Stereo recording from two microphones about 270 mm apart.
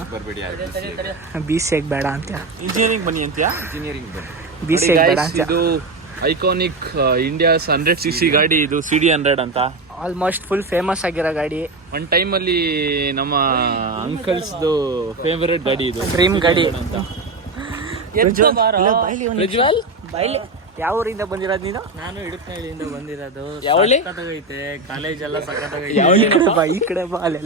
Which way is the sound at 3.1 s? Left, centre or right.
Right.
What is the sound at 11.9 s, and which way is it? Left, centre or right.
Speech, right.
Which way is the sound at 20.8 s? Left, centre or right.
Centre.